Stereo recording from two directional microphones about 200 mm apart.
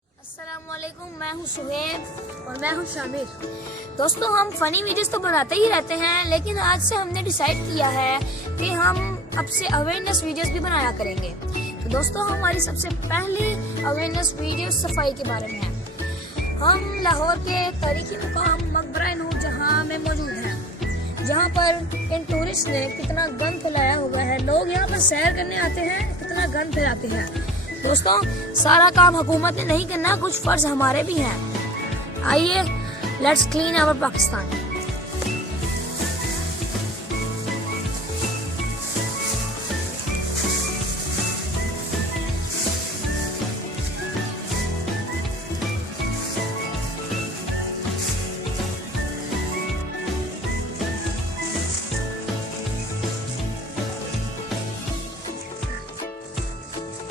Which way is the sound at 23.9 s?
45° left (ahead or behind).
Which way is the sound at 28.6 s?
20° left (ahead or behind).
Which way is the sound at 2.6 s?
10° right (ahead or behind).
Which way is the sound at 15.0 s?
20° left (ahead or behind).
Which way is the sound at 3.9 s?
20° left (ahead or behind).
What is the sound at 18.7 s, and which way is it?
Music, 40° left (ahead or behind).